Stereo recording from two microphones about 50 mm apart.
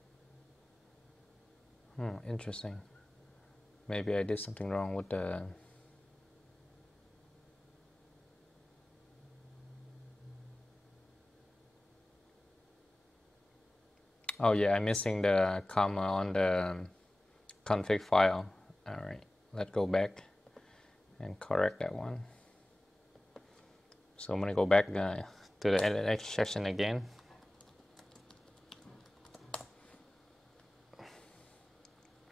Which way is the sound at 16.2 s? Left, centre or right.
Centre.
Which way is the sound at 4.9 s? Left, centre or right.
Left.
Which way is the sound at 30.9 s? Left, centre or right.
Centre.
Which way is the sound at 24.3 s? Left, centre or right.
Centre.